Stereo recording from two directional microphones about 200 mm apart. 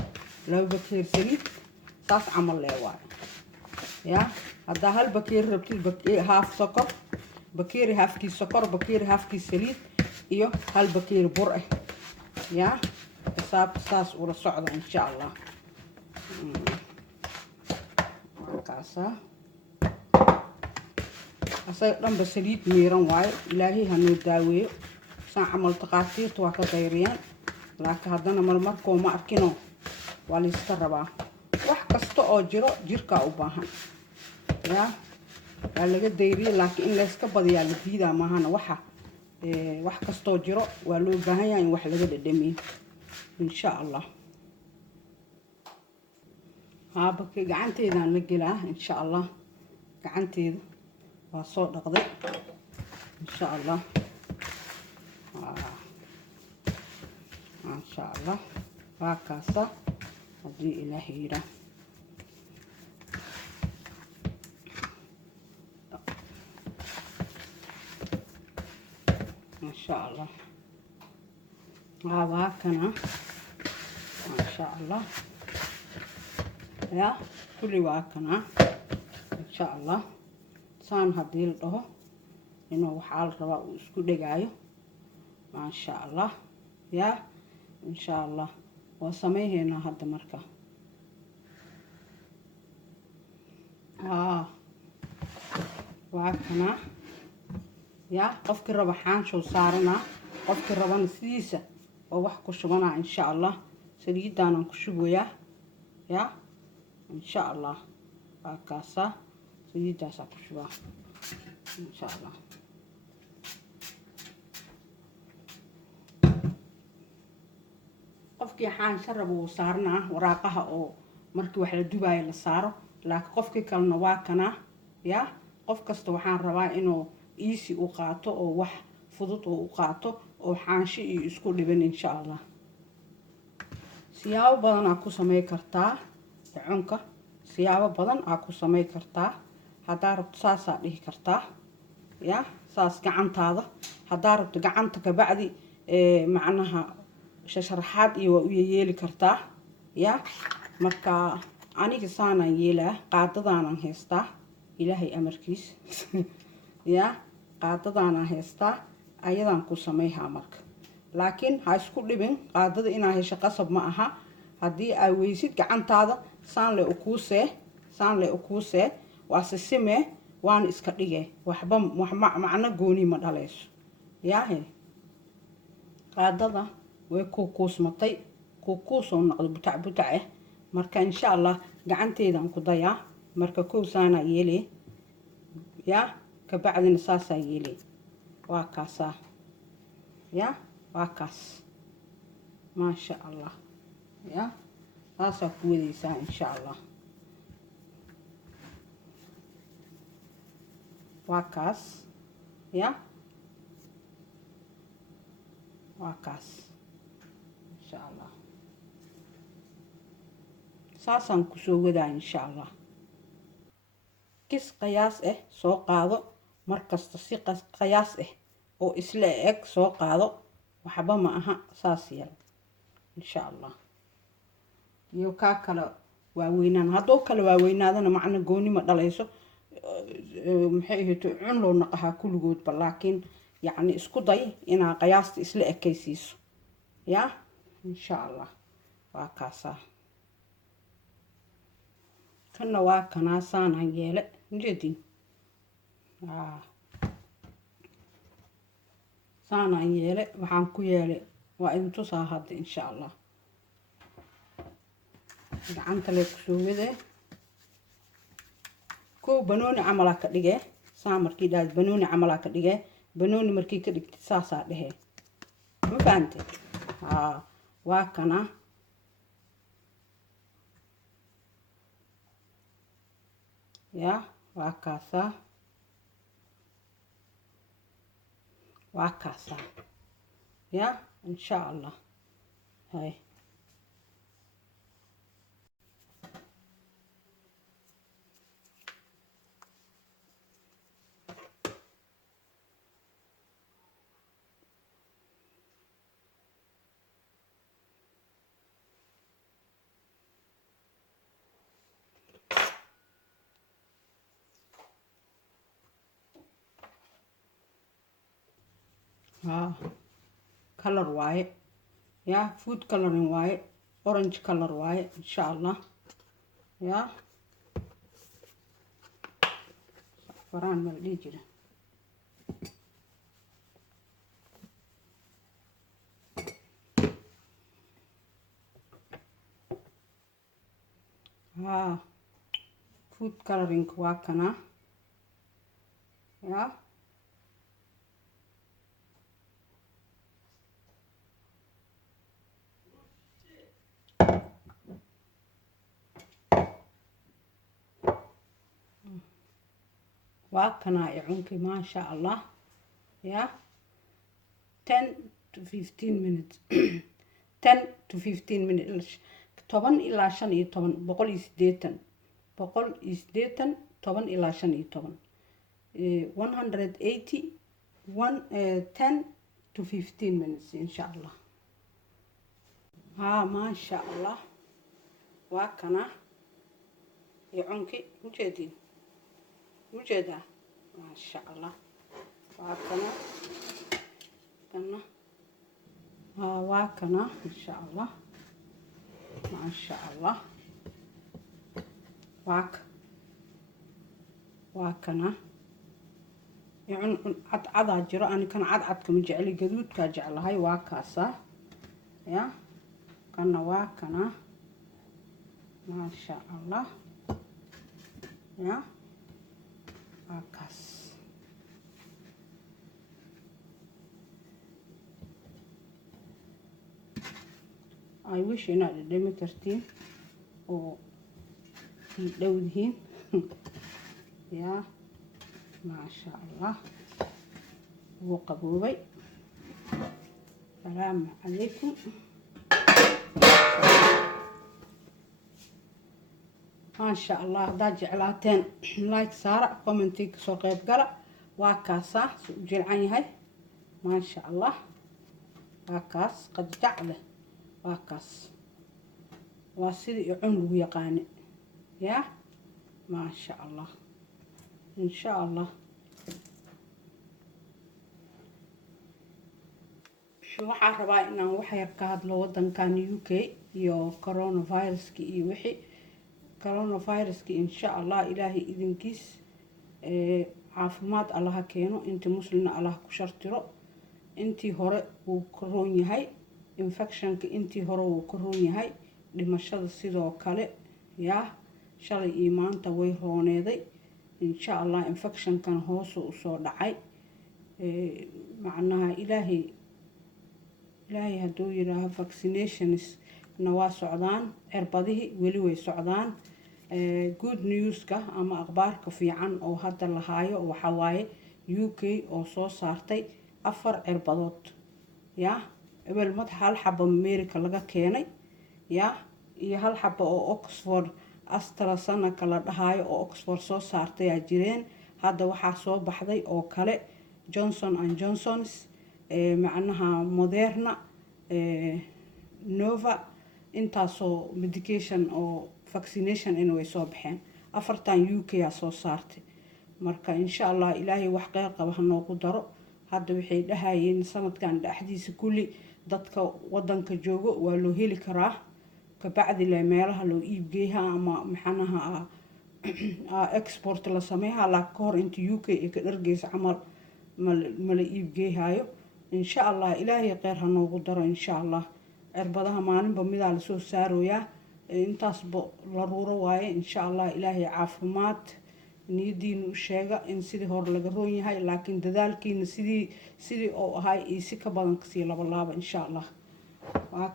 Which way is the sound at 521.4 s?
40° left (ahead or behind).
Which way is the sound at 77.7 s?
40° left (ahead or behind).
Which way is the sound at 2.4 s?
40° left (ahead or behind).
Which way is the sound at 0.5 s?
40° left (ahead or behind).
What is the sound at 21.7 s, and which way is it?
Speech, 40° left (ahead or behind).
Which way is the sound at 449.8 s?
40° left (ahead or behind).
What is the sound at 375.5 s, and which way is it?
Speech, 40° left (ahead or behind).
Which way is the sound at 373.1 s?
40° left (ahead or behind).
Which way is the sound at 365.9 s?
40° left (ahead or behind).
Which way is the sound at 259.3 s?
40° left (ahead or behind).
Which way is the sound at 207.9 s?
35° left (ahead or behind).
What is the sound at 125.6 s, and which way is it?
Speech, 45° left (ahead or behind).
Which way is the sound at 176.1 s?
40° left (ahead or behind).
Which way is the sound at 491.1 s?
40° left (ahead or behind).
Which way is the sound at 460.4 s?
40° left (ahead or behind).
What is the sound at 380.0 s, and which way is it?
Speech, 40° left (ahead or behind).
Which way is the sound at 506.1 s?
45° left (ahead or behind).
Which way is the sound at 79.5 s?
45° left (ahead or behind).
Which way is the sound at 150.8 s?
40° left (ahead or behind).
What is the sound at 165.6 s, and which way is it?
Speech, 40° left (ahead or behind).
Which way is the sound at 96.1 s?
40° left (ahead or behind).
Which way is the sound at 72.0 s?
45° left (ahead or behind).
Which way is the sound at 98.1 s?
40° left (ahead or behind).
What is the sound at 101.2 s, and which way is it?
Speech, 40° left (ahead or behind).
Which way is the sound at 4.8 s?
40° left (ahead or behind).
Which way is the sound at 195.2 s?
40° left (ahead or behind).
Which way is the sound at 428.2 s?
40° left (ahead or behind).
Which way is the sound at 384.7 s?
45° left (ahead or behind).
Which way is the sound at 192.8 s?
40° left (ahead or behind).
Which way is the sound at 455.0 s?
40° left (ahead or behind).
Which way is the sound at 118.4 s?
30° left (ahead or behind).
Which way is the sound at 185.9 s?
40° left (ahead or behind).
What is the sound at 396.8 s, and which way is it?
Speech, 40° left (ahead or behind).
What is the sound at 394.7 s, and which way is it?
Speech, 40° left (ahead or behind).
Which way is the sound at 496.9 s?
45° left (ahead or behind).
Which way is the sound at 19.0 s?
45° left (ahead or behind).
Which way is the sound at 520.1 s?
40° left (ahead or behind).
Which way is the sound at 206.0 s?
45° left (ahead or behind).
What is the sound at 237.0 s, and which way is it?
Speech, 40° left (ahead or behind).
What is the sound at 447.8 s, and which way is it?
Speech, 45° left (ahead or behind).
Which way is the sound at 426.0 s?
35° left (ahead or behind).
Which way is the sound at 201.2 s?
40° left (ahead or behind).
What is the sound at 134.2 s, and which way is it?
Speech, 40° left (ahead or behind).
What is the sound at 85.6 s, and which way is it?
Speech, 45° left (ahead or behind).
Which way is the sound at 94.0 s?
40° left (ahead or behind).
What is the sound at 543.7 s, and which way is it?
Speech, 40° left (ahead or behind).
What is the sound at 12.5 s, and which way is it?
Speech, 40° left (ahead or behind).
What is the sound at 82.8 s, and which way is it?
Speech, 45° left (ahead or behind).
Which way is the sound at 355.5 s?
40° left (ahead or behind).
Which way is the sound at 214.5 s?
40° left (ahead or behind).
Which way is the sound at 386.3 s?
40° left (ahead or behind).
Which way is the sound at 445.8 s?
40° left (ahead or behind).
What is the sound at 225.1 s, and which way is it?
Speech, 40° left (ahead or behind).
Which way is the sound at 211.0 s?
35° left (ahead or behind).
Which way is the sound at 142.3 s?
35° left (ahead or behind).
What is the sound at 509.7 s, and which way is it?
A woman's voice, 45° left (ahead or behind).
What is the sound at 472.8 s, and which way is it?
Speech, 40° left (ahead or behind).